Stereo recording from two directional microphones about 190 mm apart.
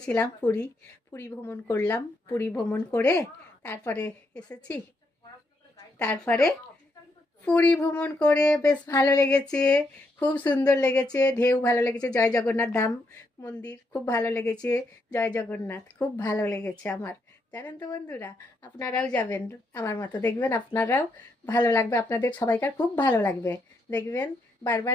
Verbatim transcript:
ছিলাম পুরী পুরী ভ্রমণ করলাম। পুরী ভ্রমণ করে তারপরে এসেছি। তারপরে পুরী ভ্রমণ করে বেশ ভালো লেগেছে, খুব সুন্দর লেগেছে, ঢেউ ভালো লেগেছে। জয় জগন্নাথ ধাম মন্দির খুব ভালো লেগেছে। জয় জগন্নাথ খুব ভালো লেগেছে আমার, জানেন তো বন্ধুরা। আপনারাও যাবেন আমার মতো, দেখবেন আপনারাও ভালো লাগবে, আপনাদের সবাইকার খুব ভালো লাগবে, দেখবেন বারবার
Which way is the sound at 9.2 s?
5° left (ahead or behind).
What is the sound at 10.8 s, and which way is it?
Speech, 20° left (ahead or behind).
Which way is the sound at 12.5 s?
5° left (ahead or behind).